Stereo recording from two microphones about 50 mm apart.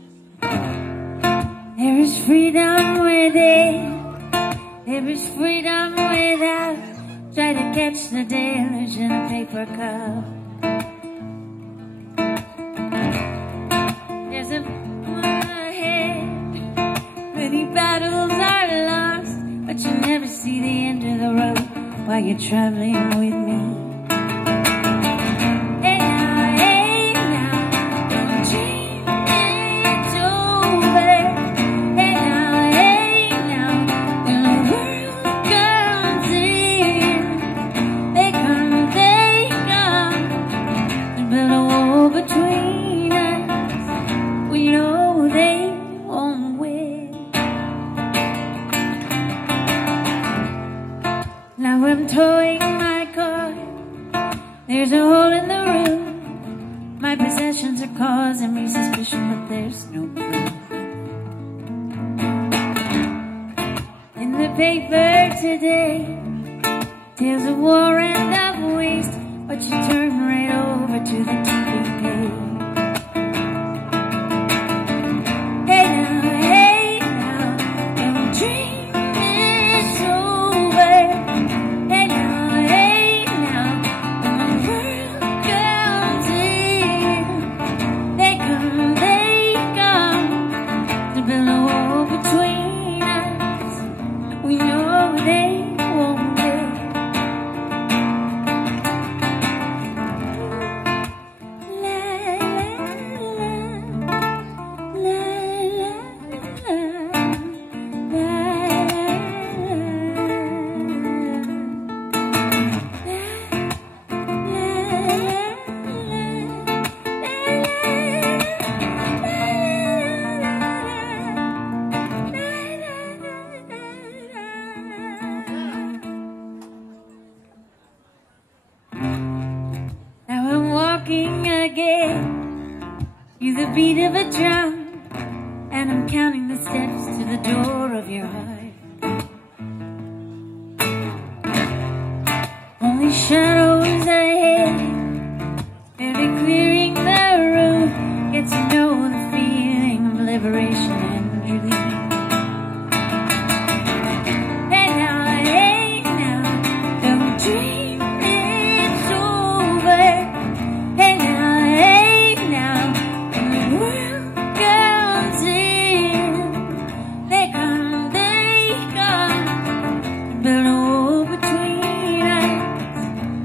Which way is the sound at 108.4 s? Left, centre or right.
Left.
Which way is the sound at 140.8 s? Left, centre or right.
Left.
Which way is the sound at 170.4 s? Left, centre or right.
Left.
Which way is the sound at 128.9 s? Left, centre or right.
Left.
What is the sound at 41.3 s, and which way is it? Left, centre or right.
Music, left.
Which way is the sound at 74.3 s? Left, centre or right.
Left.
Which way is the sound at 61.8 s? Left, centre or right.
Left.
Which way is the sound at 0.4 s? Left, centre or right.
Left.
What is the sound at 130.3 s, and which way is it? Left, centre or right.
Music, left.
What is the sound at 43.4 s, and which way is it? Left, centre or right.
Music, left.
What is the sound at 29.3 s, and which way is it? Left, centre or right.
Music, left.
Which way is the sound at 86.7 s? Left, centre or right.
Left.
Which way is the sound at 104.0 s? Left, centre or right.
Left.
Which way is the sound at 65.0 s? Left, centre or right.
Left.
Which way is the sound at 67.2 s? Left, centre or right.
Left.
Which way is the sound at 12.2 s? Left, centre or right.
Left.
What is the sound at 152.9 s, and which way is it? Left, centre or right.
Music, left.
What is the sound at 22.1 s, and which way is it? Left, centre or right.
Music, left.